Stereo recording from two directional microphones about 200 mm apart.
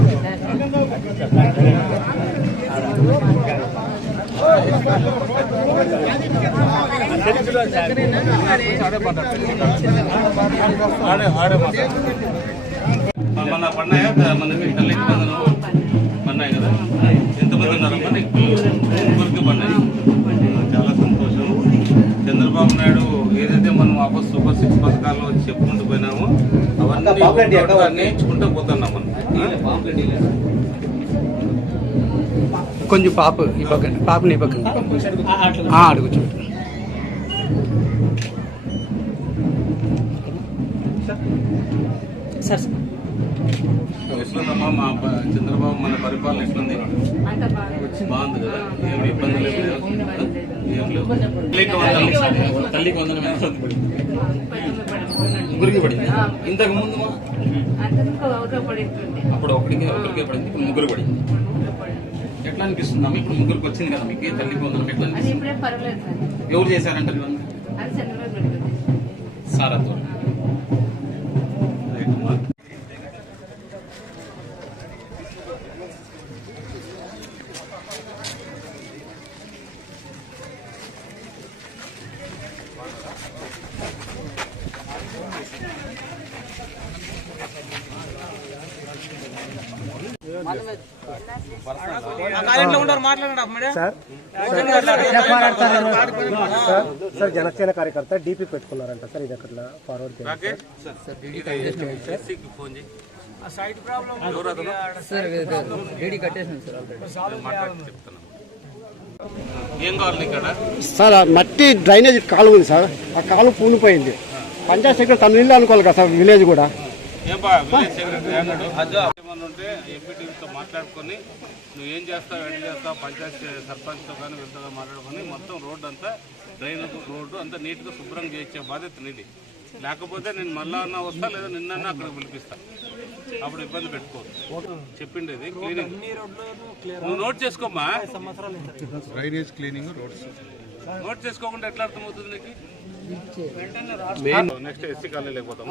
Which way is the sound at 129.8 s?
5° left (ahead or behind).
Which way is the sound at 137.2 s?
5° left (ahead or behind).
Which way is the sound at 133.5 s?
10° left (ahead or behind).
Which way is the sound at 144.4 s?
5° left (ahead or behind).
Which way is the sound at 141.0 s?
10° left (ahead or behind).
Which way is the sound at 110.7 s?
60° left (ahead or behind).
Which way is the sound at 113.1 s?
45° left (ahead or behind).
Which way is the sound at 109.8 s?
Centre (ahead or behind).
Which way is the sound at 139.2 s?
65° left (ahead or behind).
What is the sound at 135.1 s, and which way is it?
A man's voice, 5° left (ahead or behind).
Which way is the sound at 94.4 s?
45° left (ahead or behind).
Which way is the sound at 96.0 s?
55° left (ahead or behind).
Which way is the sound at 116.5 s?
45° left (ahead or behind).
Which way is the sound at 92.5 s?
55° left (ahead or behind).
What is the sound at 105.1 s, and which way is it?
A man's voice, 60° right (ahead or behind).